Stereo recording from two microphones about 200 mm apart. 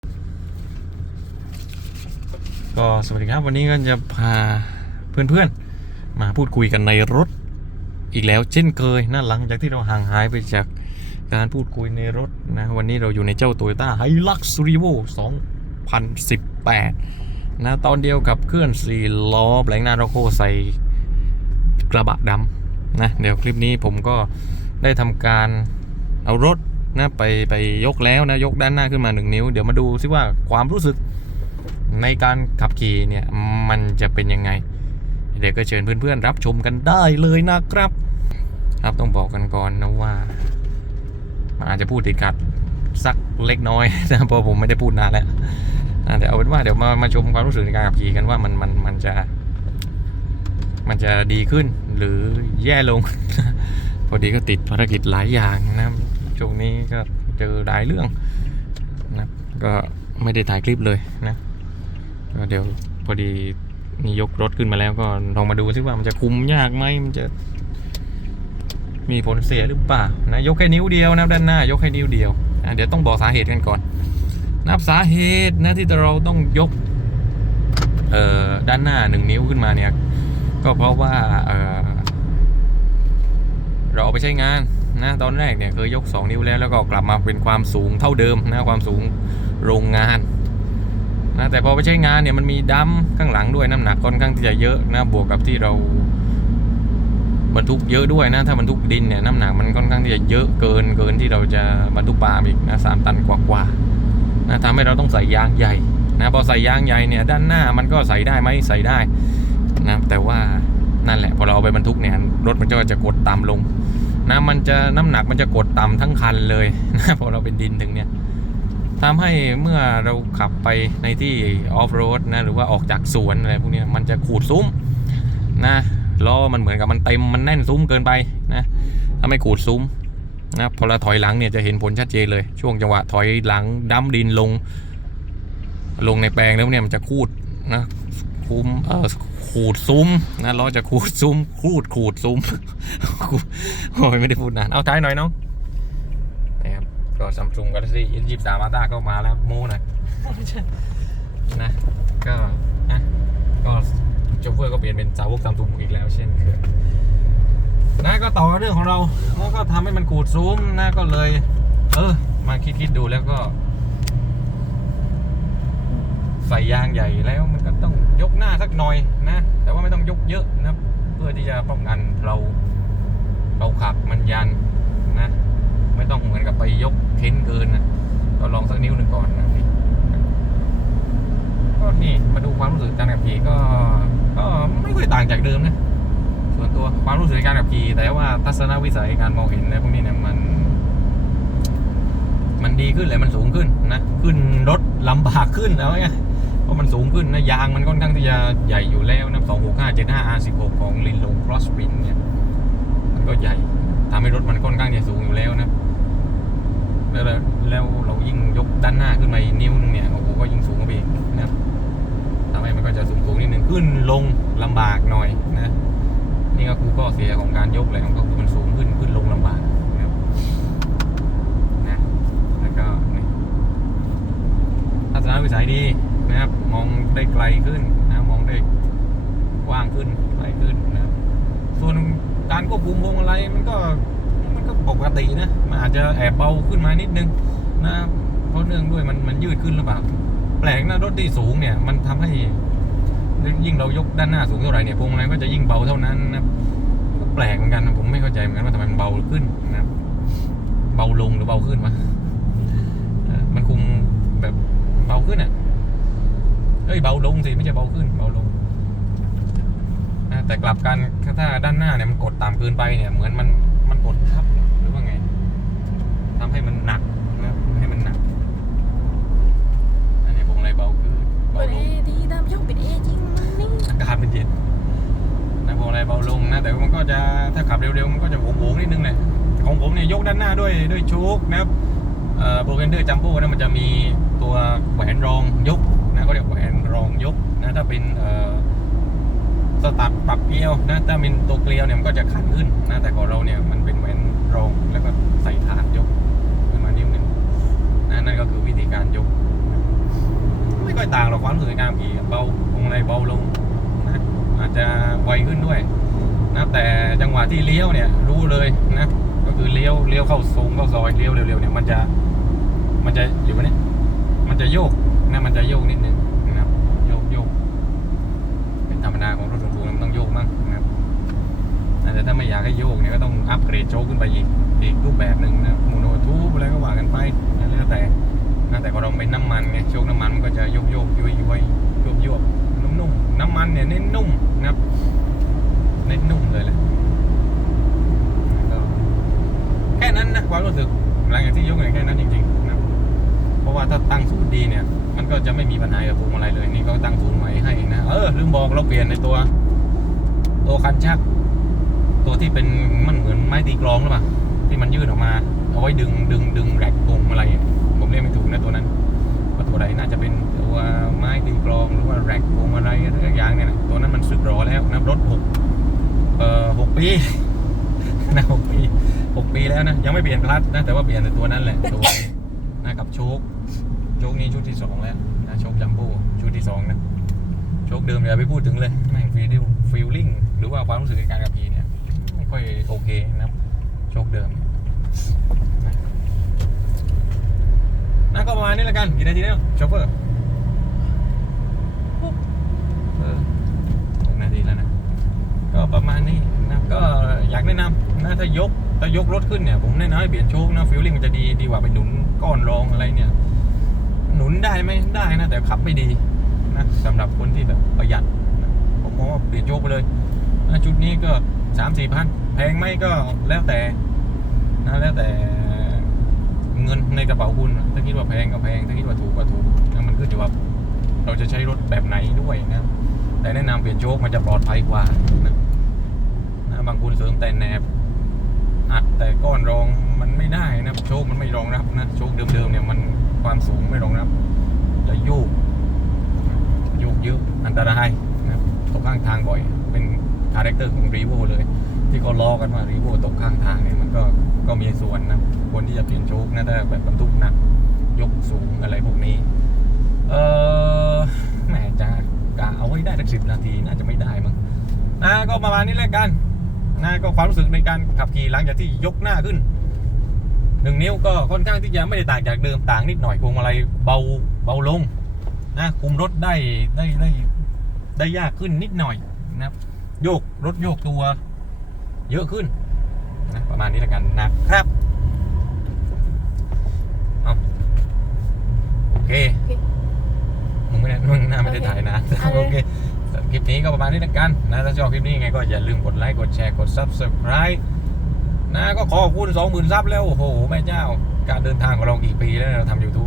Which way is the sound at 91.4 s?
70° right (ahead or behind).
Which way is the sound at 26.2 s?
50° right (ahead or behind).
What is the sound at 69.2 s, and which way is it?
Speech, 70° right (ahead or behind).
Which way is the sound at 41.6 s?
70° right (ahead or behind).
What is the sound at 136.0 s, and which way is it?
Speech, 65° right (ahead or behind).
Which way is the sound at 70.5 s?
65° right (ahead or behind).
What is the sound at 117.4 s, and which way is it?
Speech, 70° right (ahead or behind).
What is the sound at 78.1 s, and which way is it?
Speech, 70° right (ahead or behind).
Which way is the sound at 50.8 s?
70° right (ahead or behind).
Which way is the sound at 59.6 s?
55° right (ahead or behind).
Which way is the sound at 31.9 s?
75° right (ahead or behind).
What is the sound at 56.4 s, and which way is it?
Speech, 75° right (ahead or behind).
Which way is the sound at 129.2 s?
60° right (ahead or behind).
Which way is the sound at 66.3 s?
45° right (ahead or behind).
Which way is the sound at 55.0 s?
60° right (ahead or behind).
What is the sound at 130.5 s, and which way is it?
Speech, 60° right (ahead or behind).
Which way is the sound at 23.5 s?
50° right (ahead or behind).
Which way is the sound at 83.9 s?
70° right (ahead or behind).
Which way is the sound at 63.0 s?
30° right (ahead or behind).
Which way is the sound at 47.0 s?
75° right (ahead or behind).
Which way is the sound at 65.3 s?
65° right (ahead or behind).